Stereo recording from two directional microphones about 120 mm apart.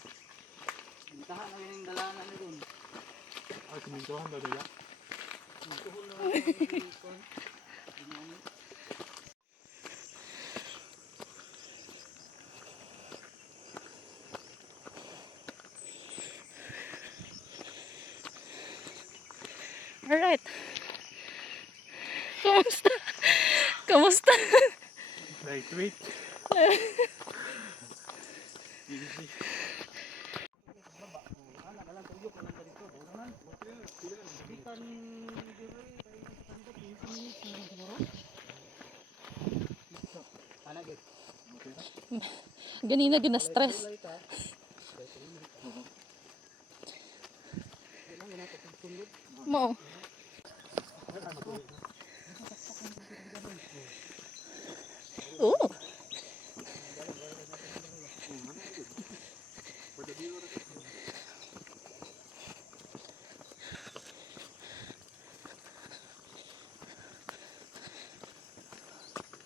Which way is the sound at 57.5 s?
20° right (ahead or behind).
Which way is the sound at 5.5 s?
40° left (ahead or behind).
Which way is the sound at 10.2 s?
30° right (ahead or behind).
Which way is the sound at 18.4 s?
30° right (ahead or behind).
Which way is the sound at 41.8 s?
40° right (ahead or behind).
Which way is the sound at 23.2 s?
5° right (ahead or behind).